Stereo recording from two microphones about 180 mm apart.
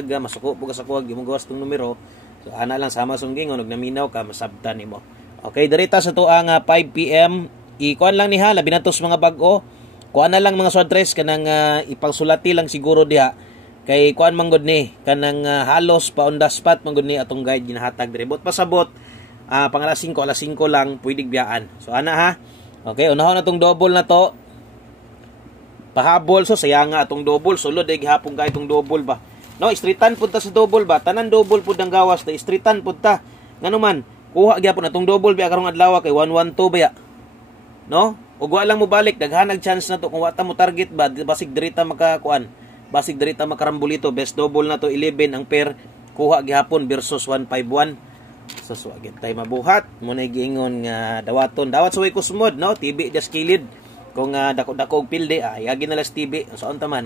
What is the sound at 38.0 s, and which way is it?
A man's voice, 10° left (ahead or behind).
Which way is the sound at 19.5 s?
20° left (ahead or behind).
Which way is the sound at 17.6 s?
15° left (ahead or behind).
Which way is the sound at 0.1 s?
10° left (ahead or behind).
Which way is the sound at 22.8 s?
30° left (ahead or behind).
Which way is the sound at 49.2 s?
20° left (ahead or behind).